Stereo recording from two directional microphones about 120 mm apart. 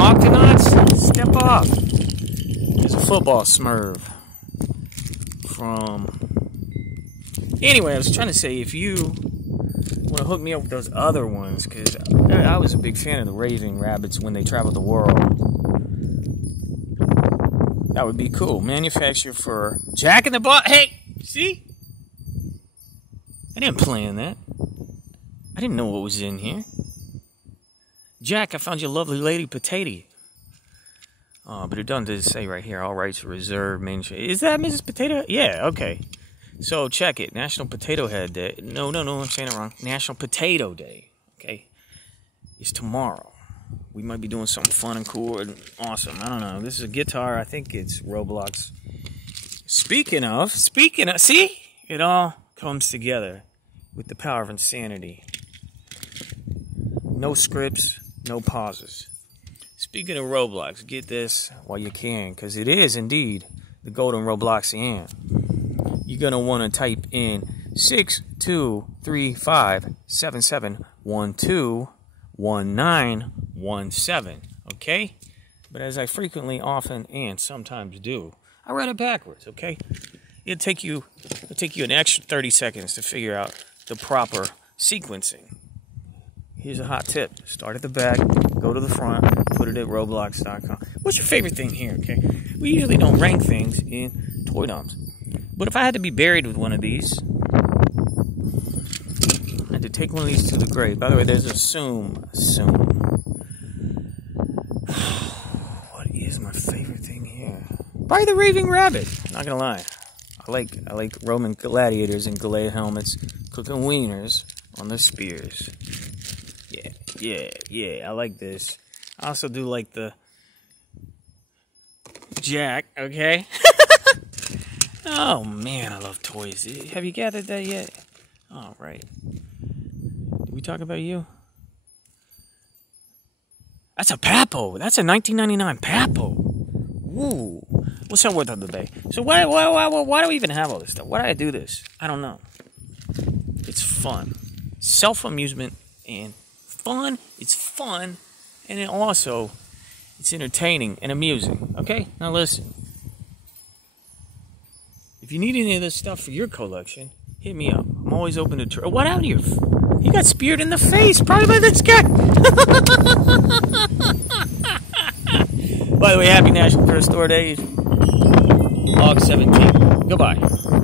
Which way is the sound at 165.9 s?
25° right (ahead or behind).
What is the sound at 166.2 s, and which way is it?
Speech, centre (ahead or behind).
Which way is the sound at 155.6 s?
40° right (ahead or behind).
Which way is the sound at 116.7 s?
30° left (ahead or behind).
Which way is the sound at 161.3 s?
5° left (ahead or behind).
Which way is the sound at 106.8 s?
25° left (ahead or behind).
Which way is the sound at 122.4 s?
5° right (ahead or behind).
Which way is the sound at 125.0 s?
5° right (ahead or behind).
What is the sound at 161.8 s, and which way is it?
Speech, 5° right (ahead or behind).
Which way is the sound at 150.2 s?
Centre (ahead or behind).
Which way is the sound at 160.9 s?
25° left (ahead or behind).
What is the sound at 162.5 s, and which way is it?
Music, centre (ahead or behind).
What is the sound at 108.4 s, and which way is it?
Speech, 5° left (ahead or behind).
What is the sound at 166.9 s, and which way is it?
Speech, 25° left (ahead or behind).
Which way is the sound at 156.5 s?
20° right (ahead or behind).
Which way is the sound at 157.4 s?
5° right (ahead or behind).